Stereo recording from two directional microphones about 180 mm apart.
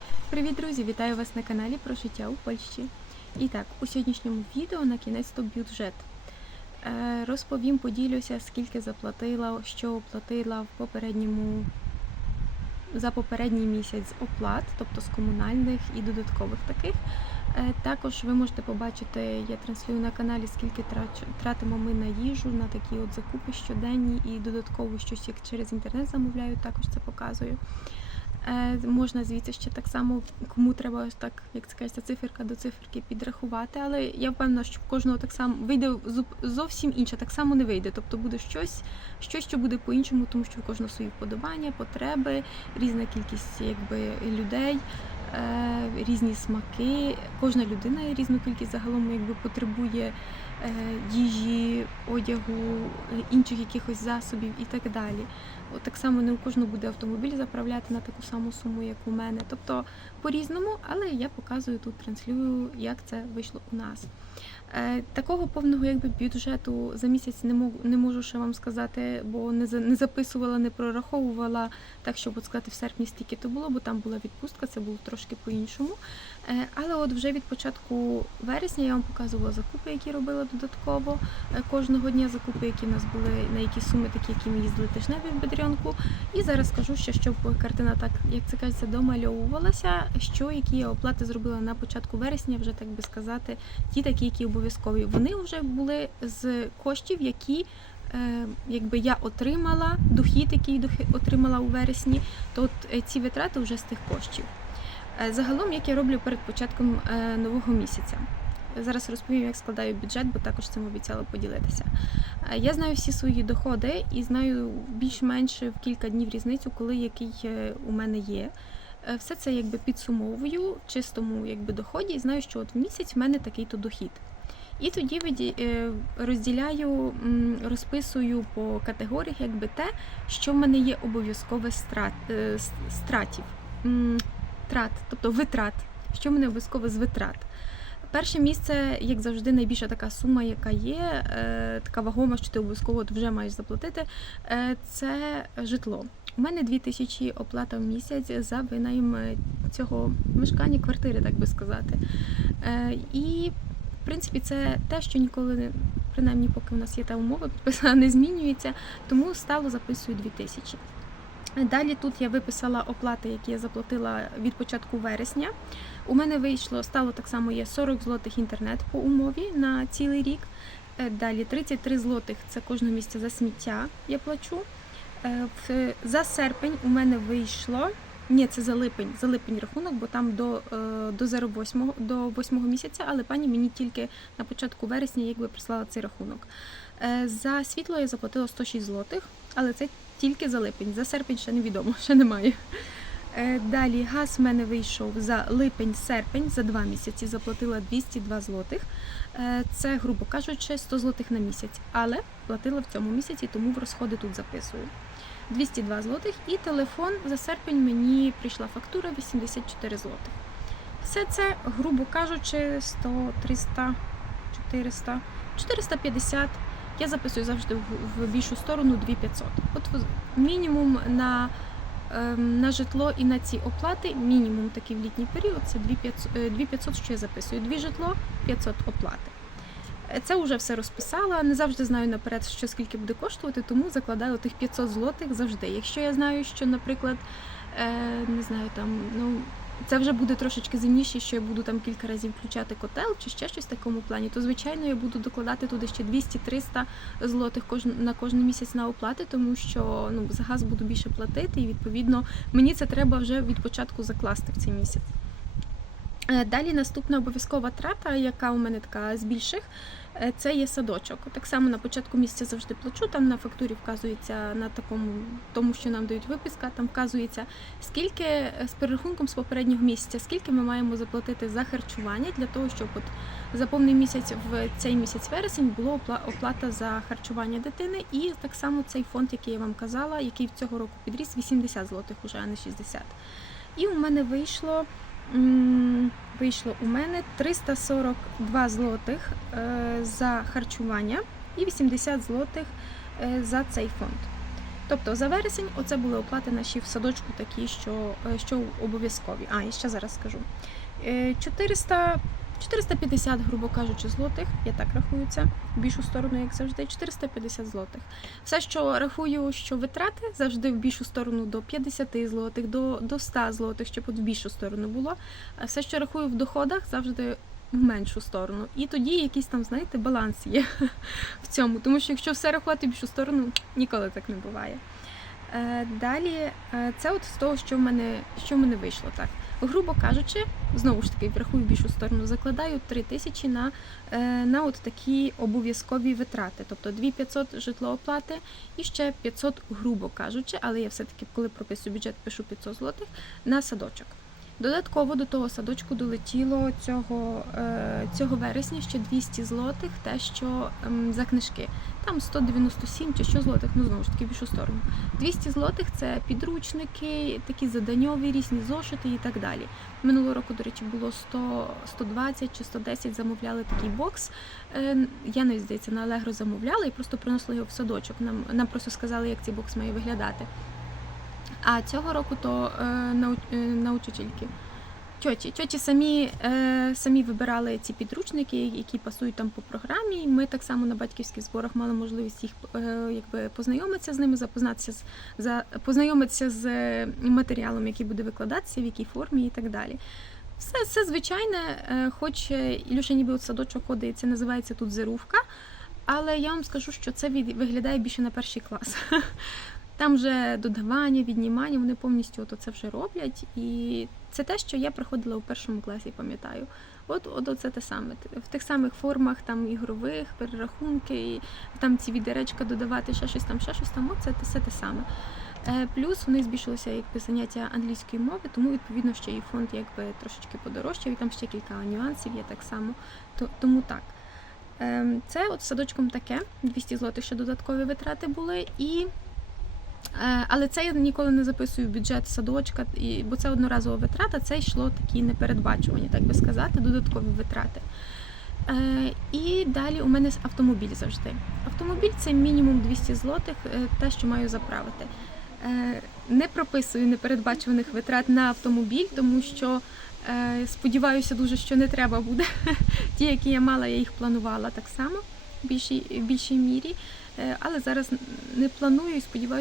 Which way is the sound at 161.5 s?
Centre (ahead or behind).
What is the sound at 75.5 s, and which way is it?
Speech, centre (ahead or behind).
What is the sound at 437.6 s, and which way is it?
Speech, centre (ahead or behind).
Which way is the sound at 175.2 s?
Centre (ahead or behind).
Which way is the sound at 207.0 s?
Centre (ahead or behind).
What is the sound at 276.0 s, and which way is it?
Speech, centre (ahead or behind).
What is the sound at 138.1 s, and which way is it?
A woman's voice, 5° left (ahead or behind).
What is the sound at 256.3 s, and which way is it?
Speech, centre (ahead or behind).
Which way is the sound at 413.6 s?
5° left (ahead or behind).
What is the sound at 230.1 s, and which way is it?
Speech, centre (ahead or behind).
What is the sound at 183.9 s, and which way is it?
Speech, 5° left (ahead or behind).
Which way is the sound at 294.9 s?
Centre (ahead or behind).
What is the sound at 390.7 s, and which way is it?
A woman's voice, centre (ahead or behind).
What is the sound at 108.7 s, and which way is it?
A woman's voice, 5° left (ahead or behind).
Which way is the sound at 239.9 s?
5° left (ahead or behind).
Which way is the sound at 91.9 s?
Centre (ahead or behind).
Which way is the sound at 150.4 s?
5° left (ahead or behind).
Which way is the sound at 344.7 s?
Centre (ahead or behind).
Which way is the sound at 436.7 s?
Centre (ahead or behind).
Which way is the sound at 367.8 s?
5° left (ahead or behind).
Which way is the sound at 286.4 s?
Centre (ahead or behind).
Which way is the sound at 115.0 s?
Centre (ahead or behind).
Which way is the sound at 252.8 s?
5° left (ahead or behind).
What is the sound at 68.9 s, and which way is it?
Speech, centre (ahead or behind).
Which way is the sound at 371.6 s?
5° left (ahead or behind).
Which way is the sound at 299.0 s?
Centre (ahead or behind).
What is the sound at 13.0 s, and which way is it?
Speech, 5° left (ahead or behind).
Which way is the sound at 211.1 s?
Centre (ahead or behind).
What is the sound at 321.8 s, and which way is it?
Speech, centre (ahead or behind).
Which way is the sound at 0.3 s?
5° left (ahead or behind).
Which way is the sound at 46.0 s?
5° left (ahead or behind).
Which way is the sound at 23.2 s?
5° left (ahead or behind).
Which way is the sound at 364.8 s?
5° left (ahead or behind).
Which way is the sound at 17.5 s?
5° left (ahead or behind).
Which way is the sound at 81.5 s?
Centre (ahead or behind).